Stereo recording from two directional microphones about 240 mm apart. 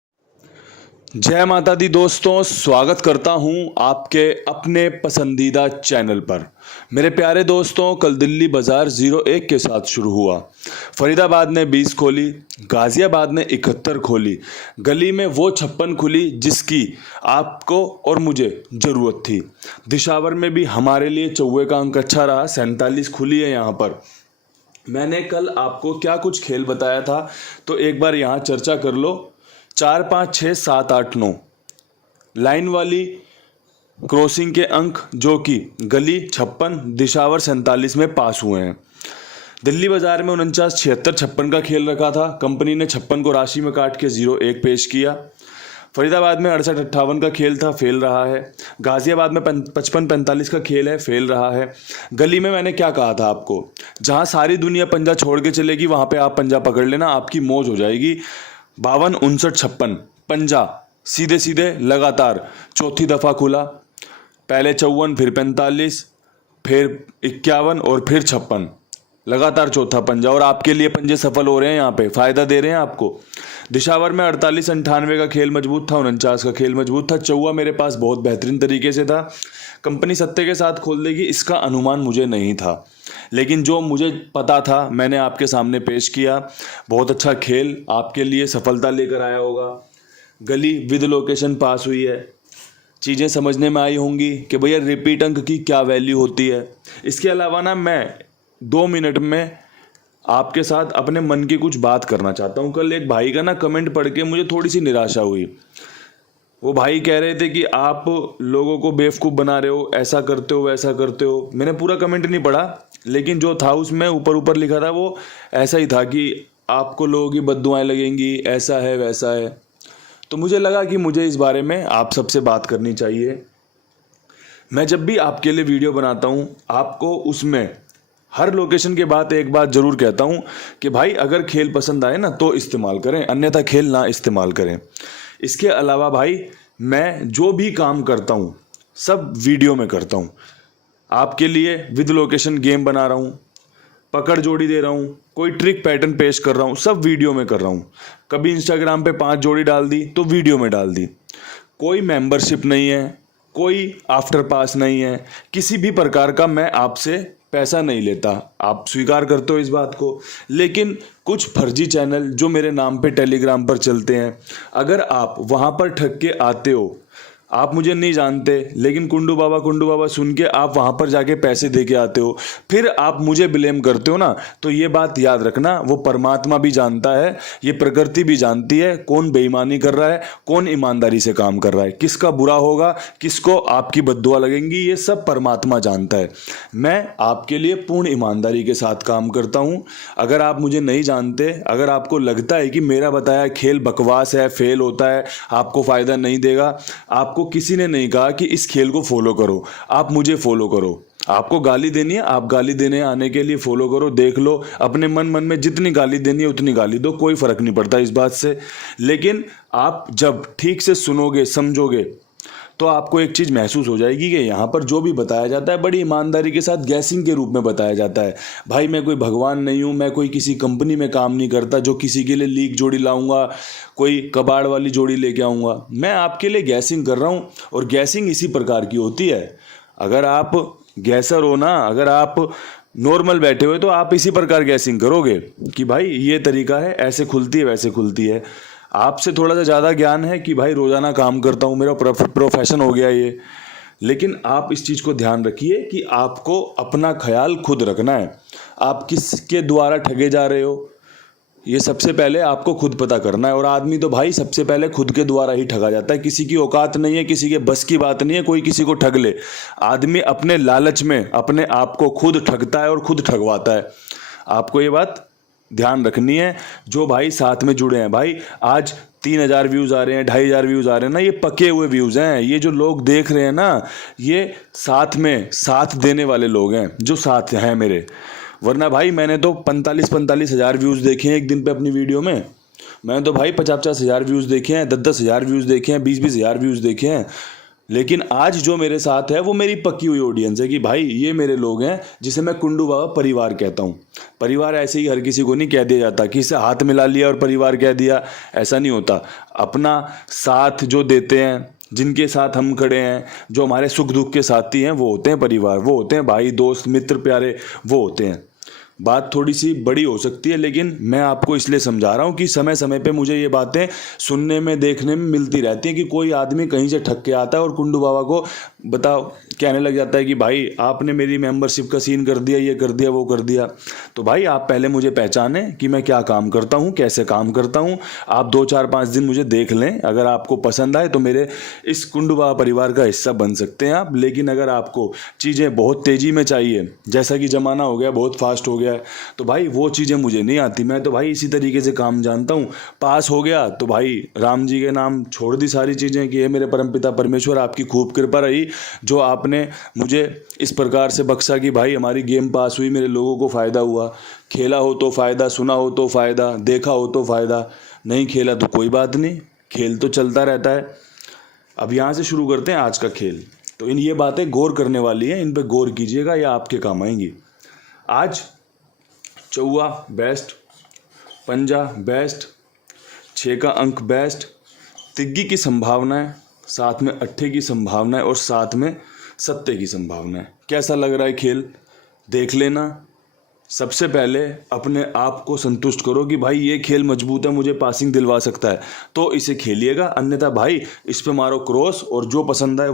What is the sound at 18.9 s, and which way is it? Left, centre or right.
Speech, left.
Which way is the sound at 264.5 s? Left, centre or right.
Left.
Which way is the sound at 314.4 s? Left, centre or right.
Centre.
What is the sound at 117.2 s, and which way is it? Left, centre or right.
Speech, left.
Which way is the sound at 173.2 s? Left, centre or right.
Left.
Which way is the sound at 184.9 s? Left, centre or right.
Left.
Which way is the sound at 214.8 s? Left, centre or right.
Centre.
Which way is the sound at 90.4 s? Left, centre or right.
Left.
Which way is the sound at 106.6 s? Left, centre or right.
Left.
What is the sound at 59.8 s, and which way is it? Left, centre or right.
Speech, left.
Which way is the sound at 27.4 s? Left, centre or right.
Left.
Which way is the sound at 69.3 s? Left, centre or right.
Left.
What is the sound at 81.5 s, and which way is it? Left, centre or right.
A man's voice, left.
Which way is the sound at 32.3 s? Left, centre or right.
Left.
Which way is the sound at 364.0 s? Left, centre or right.
Left.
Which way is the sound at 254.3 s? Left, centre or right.
Left.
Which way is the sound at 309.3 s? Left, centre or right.
Left.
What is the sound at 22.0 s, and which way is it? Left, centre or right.
Speech, left.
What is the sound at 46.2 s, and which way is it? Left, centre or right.
Speech, left.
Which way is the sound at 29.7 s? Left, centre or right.
Left.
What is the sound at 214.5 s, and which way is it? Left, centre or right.
Speech, left.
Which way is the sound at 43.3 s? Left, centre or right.
Left.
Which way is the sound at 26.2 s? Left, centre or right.
Centre.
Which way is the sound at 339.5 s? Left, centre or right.
Left.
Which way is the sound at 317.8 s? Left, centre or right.
Centre.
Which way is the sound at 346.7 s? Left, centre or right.
Centre.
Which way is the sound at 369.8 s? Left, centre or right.
Left.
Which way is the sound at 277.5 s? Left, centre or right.
Left.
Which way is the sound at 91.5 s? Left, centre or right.
Left.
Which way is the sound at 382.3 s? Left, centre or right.
Left.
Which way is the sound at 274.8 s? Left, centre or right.
Left.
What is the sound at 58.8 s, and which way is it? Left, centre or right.
Speech, left.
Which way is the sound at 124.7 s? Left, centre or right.
Left.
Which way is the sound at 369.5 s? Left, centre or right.
Left.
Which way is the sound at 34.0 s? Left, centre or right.
Left.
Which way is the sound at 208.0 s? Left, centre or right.
Left.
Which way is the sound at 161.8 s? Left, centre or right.
Left.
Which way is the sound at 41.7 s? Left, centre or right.
Left.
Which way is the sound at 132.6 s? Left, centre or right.
Left.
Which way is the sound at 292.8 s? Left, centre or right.
Left.